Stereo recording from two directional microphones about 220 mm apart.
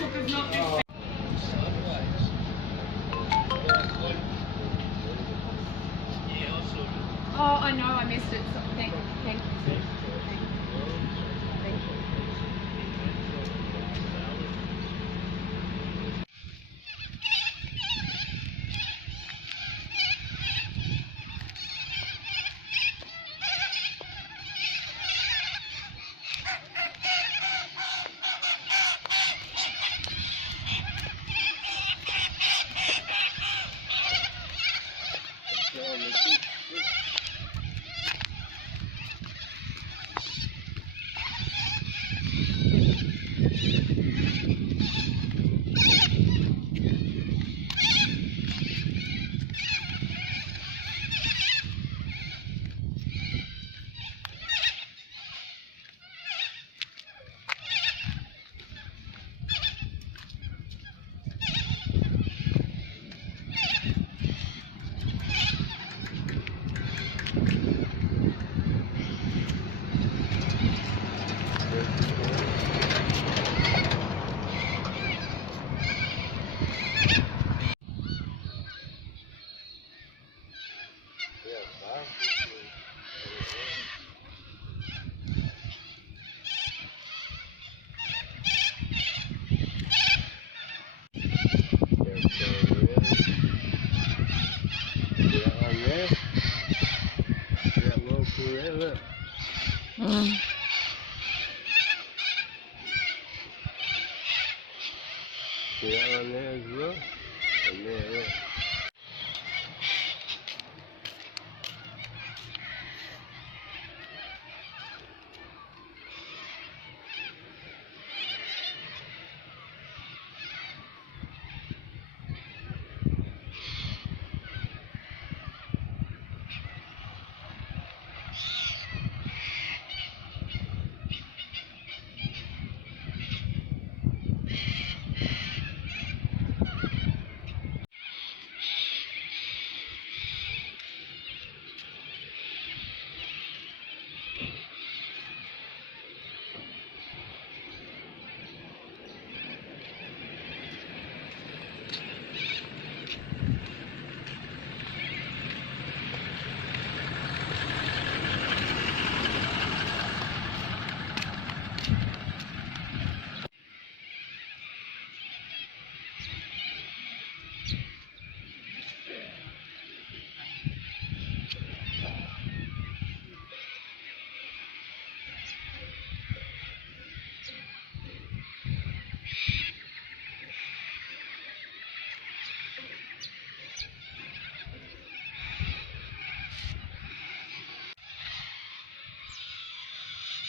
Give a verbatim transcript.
Oh, I know, I missed it. So thank, thank you. Thank you. Thank you. Mm. Yeah, on there as well. And there, yeah.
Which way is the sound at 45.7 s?
15° left (ahead or behind).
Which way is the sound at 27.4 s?
15° right (ahead or behind).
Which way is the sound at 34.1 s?
45° left (ahead or behind).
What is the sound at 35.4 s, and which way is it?
Insect, 25° left (ahead or behind).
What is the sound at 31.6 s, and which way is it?
Fowl, 30° right (ahead or behind).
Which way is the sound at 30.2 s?
30° right (ahead or behind).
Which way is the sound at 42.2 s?
50° right (ahead or behind).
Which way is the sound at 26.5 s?
10° right (ahead or behind).